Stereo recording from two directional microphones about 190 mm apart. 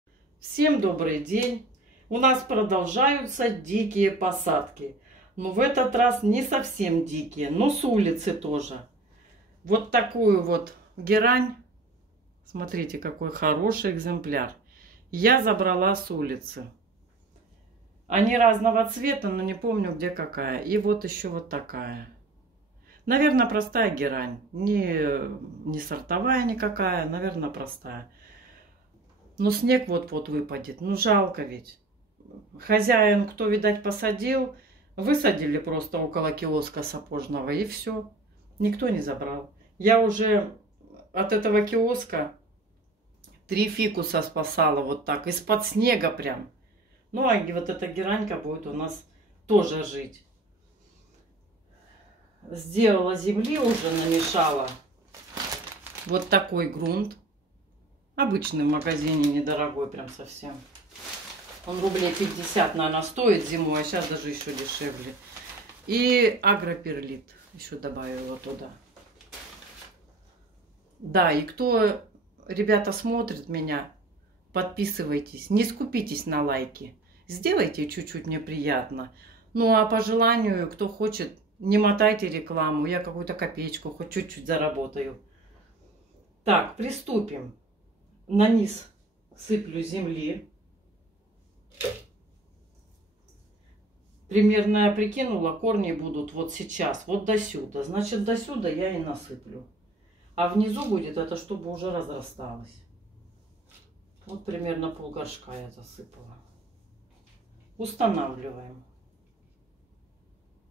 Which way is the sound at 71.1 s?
55° right (ahead or behind).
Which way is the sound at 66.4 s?
55° right (ahead or behind).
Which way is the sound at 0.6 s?
45° right (ahead or behind).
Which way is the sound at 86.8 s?
35° right (ahead or behind).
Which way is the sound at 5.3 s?
40° right (ahead or behind).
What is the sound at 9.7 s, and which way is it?
Speech, 50° right (ahead or behind).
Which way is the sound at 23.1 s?
50° right (ahead or behind).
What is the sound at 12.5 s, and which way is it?
Speech, 50° right (ahead or behind).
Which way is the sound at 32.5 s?
50° right (ahead or behind).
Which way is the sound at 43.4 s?
55° right (ahead or behind).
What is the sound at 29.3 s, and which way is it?
Speech, 55° right (ahead or behind).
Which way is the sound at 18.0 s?
40° right (ahead or behind).